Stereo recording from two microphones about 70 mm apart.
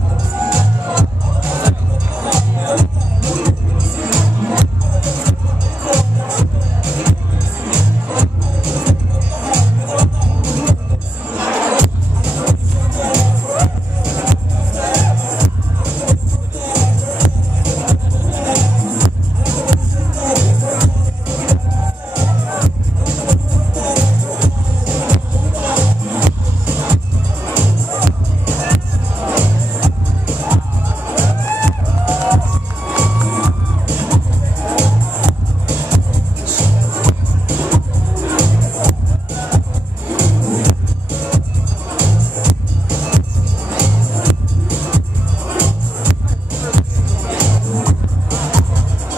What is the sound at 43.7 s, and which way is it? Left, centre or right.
Music, centre.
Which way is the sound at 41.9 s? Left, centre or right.
Right.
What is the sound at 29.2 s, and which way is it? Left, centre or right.
Music, right.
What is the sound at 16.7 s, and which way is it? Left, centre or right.
Music, centre.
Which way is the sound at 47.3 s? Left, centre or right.
Centre.